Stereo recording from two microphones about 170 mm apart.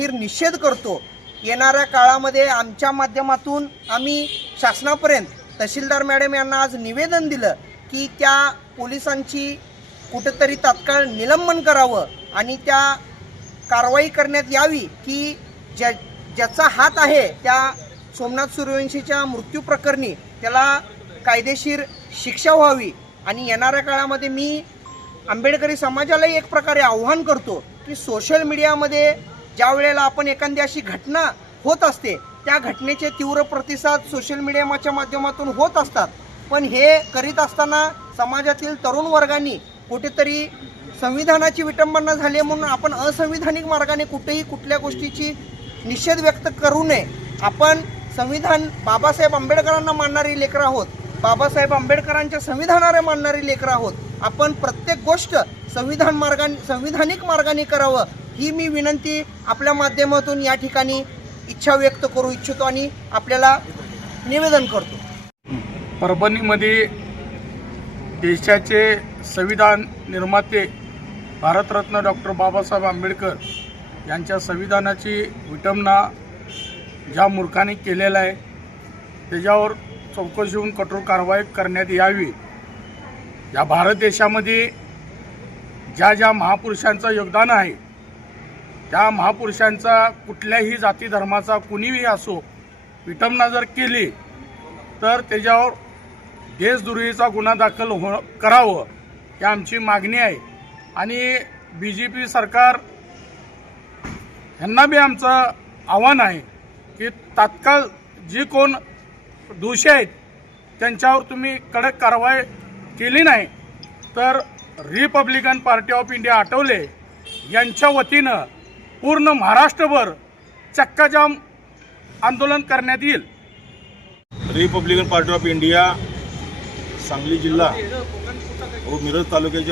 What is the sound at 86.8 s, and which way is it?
A man's voice, 15° right (ahead or behind).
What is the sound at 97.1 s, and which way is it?
A man's voice, 15° right (ahead or behind).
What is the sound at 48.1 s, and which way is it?
Speech, 20° right (ahead or behind).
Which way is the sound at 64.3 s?
20° right (ahead or behind).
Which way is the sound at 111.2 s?
15° right (ahead or behind).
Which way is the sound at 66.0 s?
Centre (ahead or behind).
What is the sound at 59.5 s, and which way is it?
Speech, 25° right (ahead or behind).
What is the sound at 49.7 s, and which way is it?
Speech, 30° right (ahead or behind).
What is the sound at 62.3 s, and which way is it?
Speech, 25° right (ahead or behind).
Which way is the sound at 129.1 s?
20° right (ahead or behind).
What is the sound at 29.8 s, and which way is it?
Speech, 10° right (ahead or behind).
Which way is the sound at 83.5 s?
15° right (ahead or behind).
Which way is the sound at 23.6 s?
15° right (ahead or behind).